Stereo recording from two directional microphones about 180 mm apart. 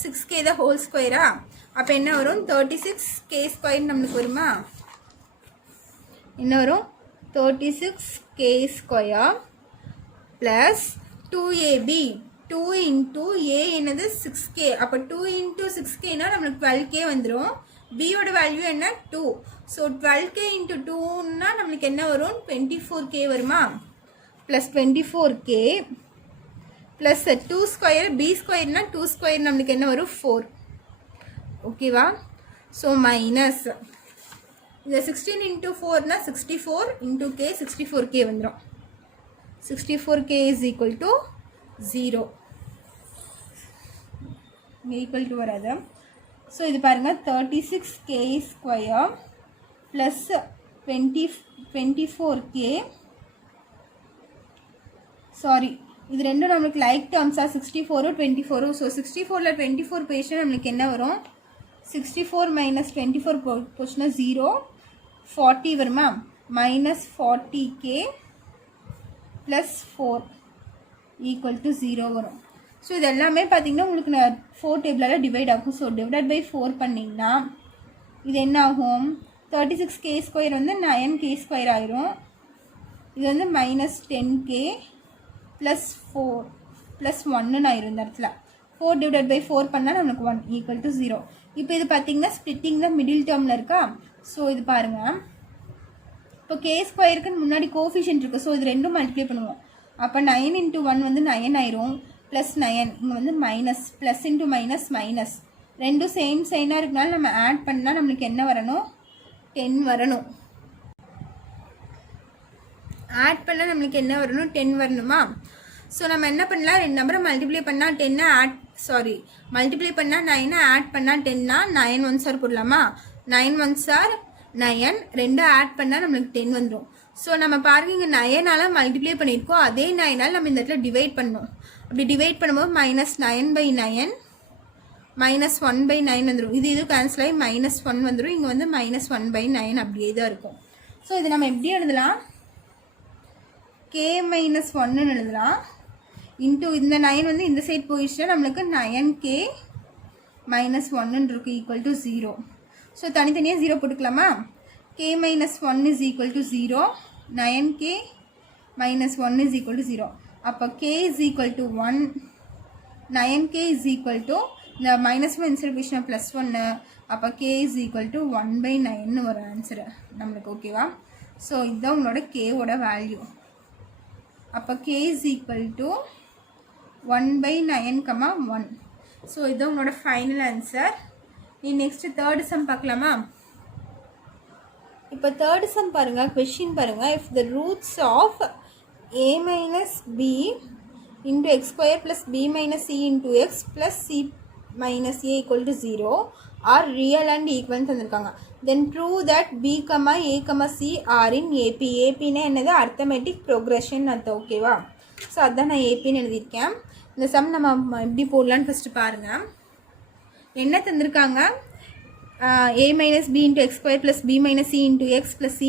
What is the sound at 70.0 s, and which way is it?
A woman's voice, 35° right (ahead or behind).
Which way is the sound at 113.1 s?
70° right (ahead or behind).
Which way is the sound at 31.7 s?
60° right (ahead or behind).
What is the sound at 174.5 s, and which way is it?
A woman's voice, 55° right (ahead or behind).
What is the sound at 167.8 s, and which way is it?
A woman's voice, 55° right (ahead or behind).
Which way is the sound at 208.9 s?
65° right (ahead or behind).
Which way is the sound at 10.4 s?
60° right (ahead or behind).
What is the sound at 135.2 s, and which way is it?
A woman's voice, 75° right (ahead or behind).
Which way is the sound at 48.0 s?
35° right (ahead or behind).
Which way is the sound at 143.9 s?
50° right (ahead or behind).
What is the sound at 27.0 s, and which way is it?
A woman's voice, 50° right (ahead or behind).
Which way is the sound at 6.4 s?
50° right (ahead or behind).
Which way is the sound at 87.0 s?
35° right (ahead or behind).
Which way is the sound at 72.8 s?
55° right (ahead or behind).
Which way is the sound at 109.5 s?
50° right (ahead or behind).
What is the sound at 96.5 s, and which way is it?
A woman's voice, 40° right (ahead or behind).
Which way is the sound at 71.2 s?
40° right (ahead or behind).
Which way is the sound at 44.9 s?
45° right (ahead or behind).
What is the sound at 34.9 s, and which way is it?
A woman's voice, 70° right (ahead or behind).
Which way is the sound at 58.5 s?
55° right (ahead or behind).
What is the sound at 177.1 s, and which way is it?
A woman's voice, 55° right (ahead or behind).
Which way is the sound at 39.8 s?
55° right (ahead or behind).